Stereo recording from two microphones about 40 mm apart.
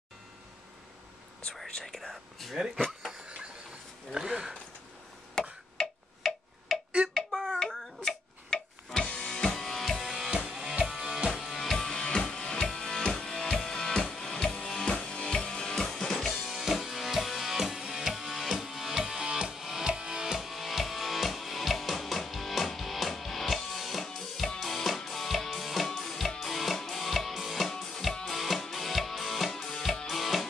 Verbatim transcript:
Swear to shake it up. You ready? Here we go. It burns!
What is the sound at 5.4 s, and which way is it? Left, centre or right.
Tick-tock, centre.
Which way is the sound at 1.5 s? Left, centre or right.
Centre.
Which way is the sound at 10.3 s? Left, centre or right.
Centre.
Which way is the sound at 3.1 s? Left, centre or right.
Right.